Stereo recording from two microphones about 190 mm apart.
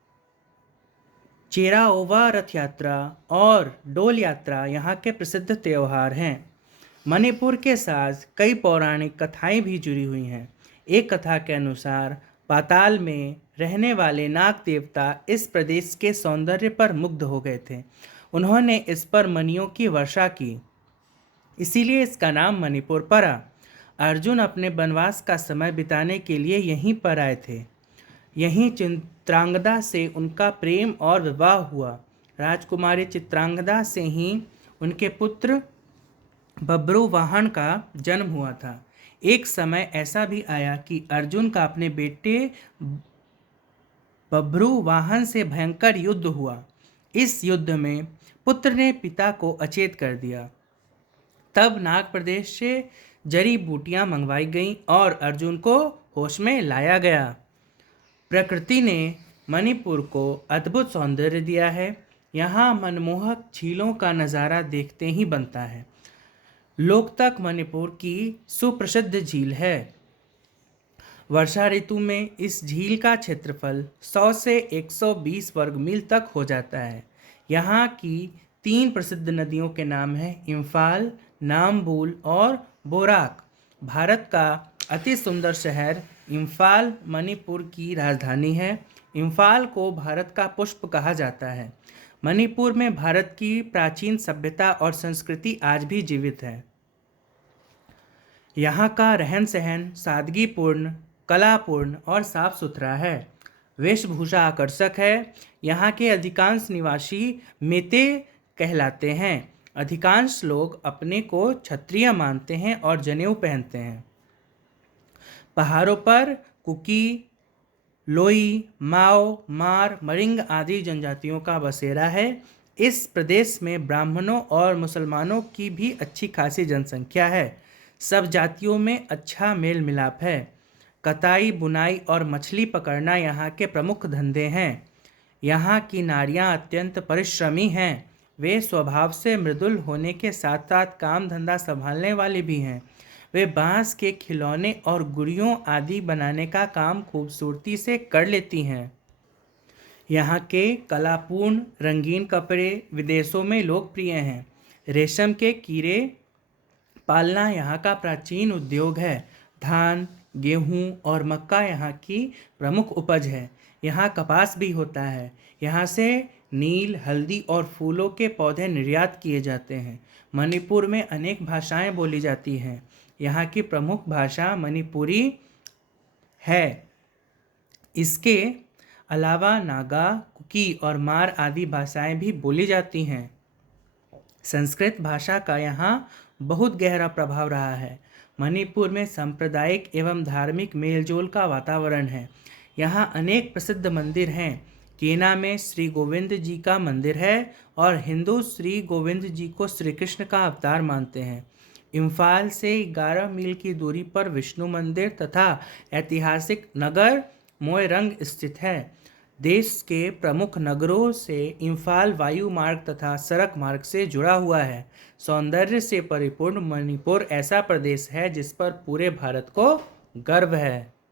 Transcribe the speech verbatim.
चेराओवा रथ यात्रा और डोल यात्रा यहाँ के प्रसिद्ध त्यौहार हैं। मणिपुर के साथ कई पौराणिक कथाएं भी जुड़ी हुई हैं। एक कथा के अनुसार पाताल में रहने वाले नाग देवता इस प्रदेश के सौंदर्य पर मुग्ध हो गए थे। उन्होंने इस पर मणियों की वर्षा की, इसीलिए इसका नाम मणिपुर पड़ा। अर्जुन अपने वनवास का समय बिताने के लिए यहीं पर आए थे। यहीं चित्रांगदा से उनका प्रेम और विवाह हुआ। राजकुमारी चित्रांगदा से ही उनके पुत्र बब्रुवाहन का जन्म हुआ था। एक समय ऐसा भी आया कि अर्जुन का अपने बेटे बब्रुवाहन से भयंकर युद्ध हुआ। इस युद्ध में पुत्र ने पिता को अचेत कर दिया। तब नाग प्रदेश से जड़ी बूटियां मंगवाई गईं और अर्जुन को होश में लाया गया। प्रकृति ने मणिपुर को अद्भुत सौंदर्य दिया है। यहाँ मनमोहक झीलों का नज़ारा देखते ही बनता है। लोकतक मणिपुर की सुप्रसिद्ध झील है। वर्षा ऋतु में इस झील का क्षेत्रफल सौ से एक सौ बीस वर्ग मील तक हो जाता है। यहाँ की तीन प्रसिद्ध नदियों के नाम हैं इम्फाल, नामबूल और बोराक। भारत का अति सुंदर शहर इम्फाल मणिपुर की राजधानी है। इम्फाल को भारत का पुष्प कहा जाता है। मणिपुर में भारत की प्राचीन सभ्यता और संस्कृति आज भी जीवित है। यहाँ का रहन सहन सादगीपूर्ण, कलापूर्ण और साफ सुथरा है। वेशभूषा आकर्षक है। यहाँ के अधिकांश निवासी मेते कहलाते हैं। अधिकांश लोग अपने को क्षत्रिय मानते हैं और जनेऊ पहनते हैं। पहाड़ों पर कुकी, लोई, माओ, मार, मरिंग आदि जनजातियों का बसेरा है। इस प्रदेश में ब्राह्मणों और मुसलमानों की भी अच्छी खासी जनसंख्या है। सब जातियों में अच्छा मेल मिलाप है। कताई, बुनाई और मछली पकड़ना यहाँ के प्रमुख धंधे हैं। यहाँ की नारियाँ अत्यंत परिश्रमी हैं। वे स्वभाव से मृदुल होने के साथ साथ काम धंधा संभालने वाले भी हैं। वे बांस के खिलौने और गुड़ियों आदि बनाने का काम खूबसूरती से कर लेती हैं। यहाँ के कलापूर्ण रंगीन कपड़े विदेशों में लोकप्रिय हैं। रेशम के कीड़े पालना यहाँ का प्राचीन उद्योग है। धान, गेहूँ और मक्का यहाँ की प्रमुख उपज है। यहाँ कपास भी होता है। यहाँ से नील, हल्दी और फूलों के पौधे निर्यात किए जाते हैं। मणिपुर में अनेक भाषाएं बोली जाती हैं। यहाँ की प्रमुख भाषा मणिपुरी है। इसके अलावा नागा, कुकी और मार आदि भाषाएं भी बोली जाती हैं। संस्कृत भाषा का यहाँ बहुत गहरा प्रभाव रहा है। मणिपुर में सांप्रदायिक एवं धार्मिक मेलजोल का वातावरण है। यहाँ अनेक प्रसिद्ध मंदिर हैं। केना में श्री गोविंद जी का मंदिर है और हिंदू श्री गोविंद जी को श्री कृष्ण का अवतार मानते हैं। इम्फाल से ग्यारह मील की दूरी पर विष्णु मंदिर तथा ऐतिहासिक नगर मोयरंग स्थित है। देश के प्रमुख नगरों से इम्फाल वायु मार्ग तथा सड़क मार्ग से जुड़ा हुआ है। सौंदर्य से परिपूर्ण मणिपुर ऐसा प्रदेश है जिस पर पूरे भारत को गर्व है।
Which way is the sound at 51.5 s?
45° right (ahead or behind).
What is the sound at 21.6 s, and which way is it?
Speech, 45° right (ahead or behind).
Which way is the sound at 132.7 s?
45° right (ahead or behind).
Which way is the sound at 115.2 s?
45° right (ahead or behind).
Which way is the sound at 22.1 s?
45° right (ahead or behind).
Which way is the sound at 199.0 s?
50° right (ahead or behind).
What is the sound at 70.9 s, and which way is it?
Speech, 45° right (ahead or behind).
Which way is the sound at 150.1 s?
45° right (ahead or behind).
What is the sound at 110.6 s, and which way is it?
Speech, 45° right (ahead or behind).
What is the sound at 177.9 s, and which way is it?
Speech, 50° right (ahead or behind).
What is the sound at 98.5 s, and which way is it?
Speech, 45° right (ahead or behind).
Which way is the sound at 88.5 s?
50° right (ahead or behind).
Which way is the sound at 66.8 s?
45° right (ahead or behind).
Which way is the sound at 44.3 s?
55° right (ahead or behind).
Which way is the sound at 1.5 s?
45° right (ahead or behind).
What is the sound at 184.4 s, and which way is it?
Speech, 50° right (ahead or behind).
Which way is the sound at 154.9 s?
50° right (ahead or behind).